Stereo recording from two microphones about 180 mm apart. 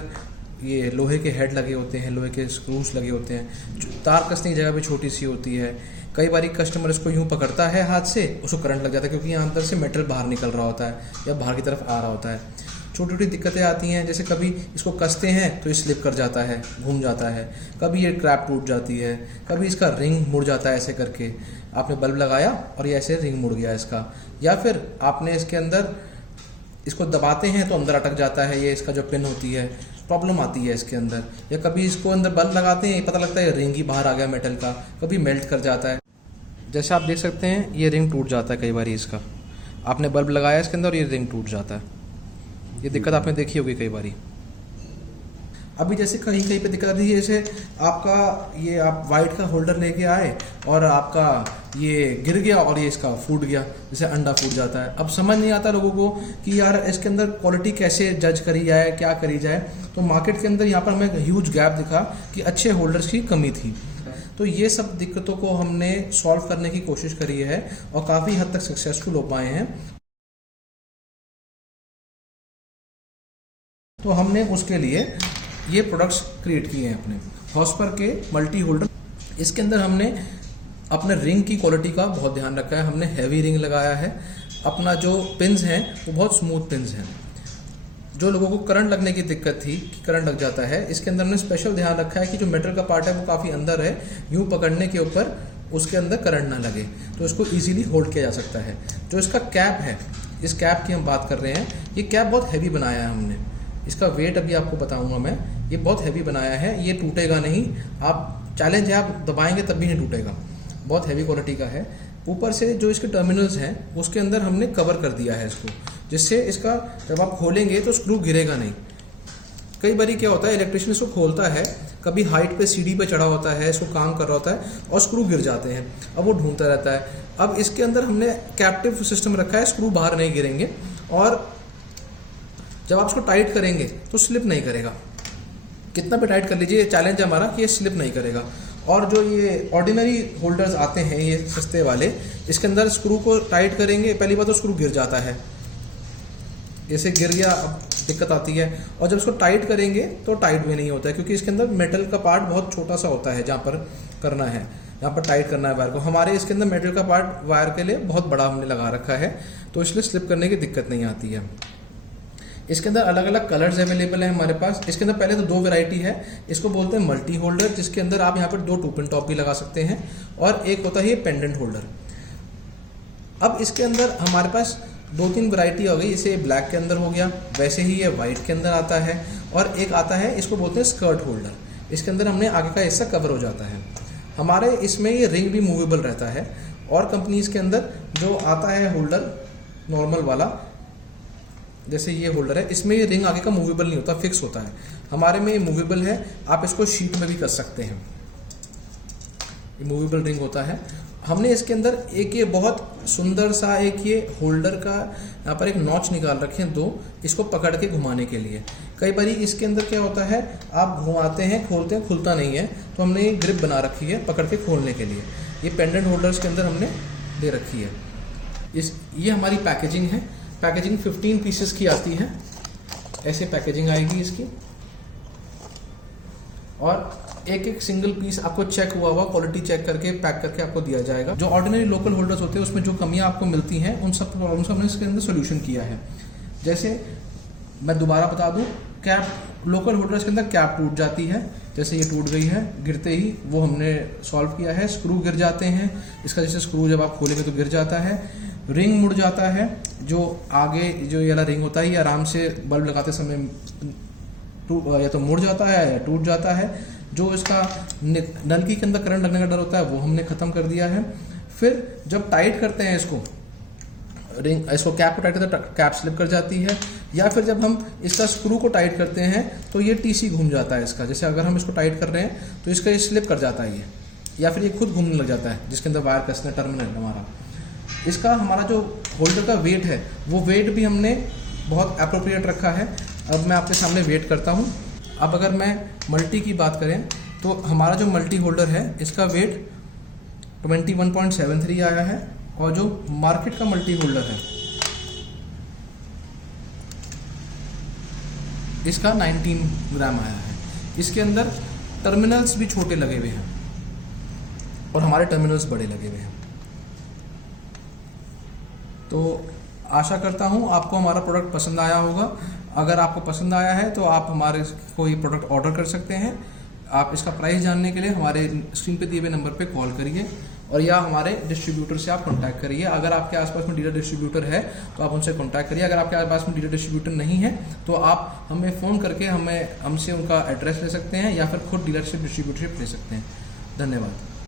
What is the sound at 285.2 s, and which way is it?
A man's voice, 70° left (ahead or behind).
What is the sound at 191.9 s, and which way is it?
A man's voice, 65° left (ahead or behind).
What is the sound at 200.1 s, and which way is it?
A man's voice, 65° left (ahead or behind).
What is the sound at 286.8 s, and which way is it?
A man's voice, 65° left (ahead or behind).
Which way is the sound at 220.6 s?
90° left.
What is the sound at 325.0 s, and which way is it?
A man's voice, 75° left (ahead or behind).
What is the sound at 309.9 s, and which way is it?
A man's voice, 65° left (ahead or behind).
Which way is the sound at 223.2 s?
85° left.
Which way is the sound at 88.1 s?
70° left (ahead or behind).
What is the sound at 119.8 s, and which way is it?
Speech, 90° left.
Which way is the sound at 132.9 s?
80° left.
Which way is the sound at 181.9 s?
60° left (ahead or behind).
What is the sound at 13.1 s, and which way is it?
A man's voice, 60° left (ahead or behind).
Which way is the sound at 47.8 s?
70° left (ahead or behind).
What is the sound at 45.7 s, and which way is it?
Speech, 65° left (ahead or behind).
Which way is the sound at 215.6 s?
60° left (ahead or behind).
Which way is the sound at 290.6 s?
65° left (ahead or behind).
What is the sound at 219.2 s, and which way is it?
Speech, 75° left (ahead or behind).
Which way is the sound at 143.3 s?
70° left (ahead or behind).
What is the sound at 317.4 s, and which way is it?
A man's voice, 80° left.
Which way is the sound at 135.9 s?
75° left (ahead or behind).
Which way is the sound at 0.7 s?
65° left (ahead or behind).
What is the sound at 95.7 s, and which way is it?
A man's voice, 60° left (ahead or behind).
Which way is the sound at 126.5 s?
75° left (ahead or behind).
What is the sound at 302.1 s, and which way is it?
A man's voice, 70° left (ahead or behind).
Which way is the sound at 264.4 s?
55° left (ahead or behind).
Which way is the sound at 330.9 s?
70° left (ahead or behind).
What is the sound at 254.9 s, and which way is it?
A man's voice, 65° left (ahead or behind).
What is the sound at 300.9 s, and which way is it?
A man's voice, 80° left.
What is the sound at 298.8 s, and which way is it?
A man's voice, 70° left (ahead or behind).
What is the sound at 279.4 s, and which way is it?
Speech, 65° left (ahead or behind).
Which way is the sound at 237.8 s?
65° left (ahead or behind).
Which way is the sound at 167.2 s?
60° left (ahead or behind).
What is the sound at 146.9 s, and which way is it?
A man's voice, 70° left (ahead or behind).